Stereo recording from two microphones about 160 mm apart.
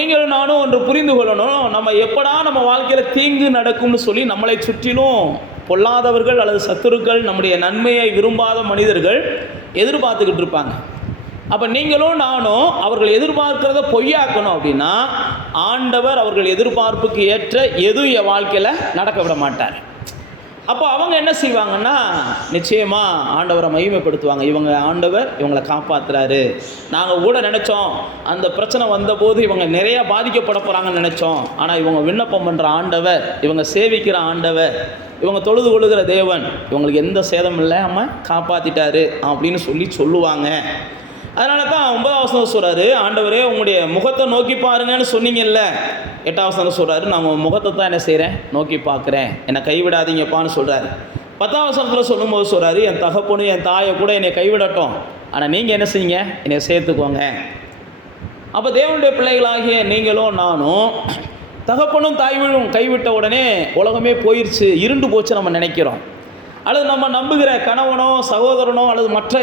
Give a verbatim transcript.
நீங்களும் நானும் ஒன்று புரிந்து கொள்ளணும். நம்ம எப்படா நம்ம வாழ்க்கையில் தீங்கு நடக்கும்னு சொல்லி நம்மளை சுற்றிலும் பொல்லாதவர்கள் அல்லது சத்துருக்கள், நம்முடைய நன்மையை விரும்பாத மனிதர்கள் எதிர்பார்த்துக்கிட்டு இருப்பாங்க. அப்போ நீங்களும் நானும் அவர்கள் எதிர்பார்க்கிறத பொய்யாக்கணும் அப்படின்னா ஆண்டவர் அவர்கள் எதிர்பார்ப்புக்கு ஏற்ற எதுவும் என் வாழ்க்கையில் நடக்க விட மாட்டார். அப்போ அவங்க என்ன செய்வாங்கன்னா நிச்சயமாக ஆண்டவரை மகிமைப்படுத்துவாங்க. இவங்க ஆண்டவர் இவங்களை காப்பாற்றுறாரு, நாங்கள் கூட நினச்சோம் அந்த பிரச்சனை வந்தபோது இவங்க நிறையா பாதிக்கப்பட போகிறாங்கன்னு நினச்சோம், ஆனால் இவங்க விண்ணப்பம் பண்ணுற ஆண்டவர், இவங்க சேவிக்கிற ஆண்டவர், இவங்க தொழுது கொள்ளுகிற தேவன் இவங்களுக்கு எந்த சேதம் இல்லாமல் காப்பாற்றிட்டாரு அப்படின்னு சொல்லி சொல்லுவாங்க. அதனால தான் ஒன்பதாம் வசனம் சொல்கிறாரு, ஆண்டவரே உங்களுடைய முகத்தை நோக்கி பாருங்கன்னு சொன்னீங்கல்ல. எட்டாம் வசனம் சொல்கிறாரு, நான் உங்கள் முகத்தை தான் என்ன செய்கிறேன், நோக்கி பார்க்குறேன், என்னை கைவிடாதீங்கப்பான்னு சொல்கிறாரு. பத்தாம் வசனத்தில் சொல்லும்போது சொல்கிறாரு, என் தகப்பனு என் தாயை கூட என்னை கைவிடட்டும், ஆனால் நீங்கள் என்ன செய்யுங்க, என்னை சேர்த்துக்கோங்க. அப்போ தேவனுடைய பிள்ளைகளாகிய நீங்களும் நானும் தகப்பனும் தாய்விடும் கைவிட்ட உடனே உலகமே போயிடுச்சு, இருண்டு போச்சு நம்ம நினைக்கிறோம். அல்லது நம்ம நம்புகிற கணவனோ சகோதரனோ அல்லது மற்ற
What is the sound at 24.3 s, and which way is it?
A man's voice, 45° right (ahead or behind).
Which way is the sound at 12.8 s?
55° right (ahead or behind).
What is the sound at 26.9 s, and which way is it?
A man's voice, 50° right (ahead or behind).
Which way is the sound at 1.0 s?
55° right (ahead or behind).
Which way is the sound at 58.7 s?
30° right (ahead or behind).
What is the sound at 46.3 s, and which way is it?
A man's voice, 45° right (ahead or behind).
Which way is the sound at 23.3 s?
55° right (ahead or behind).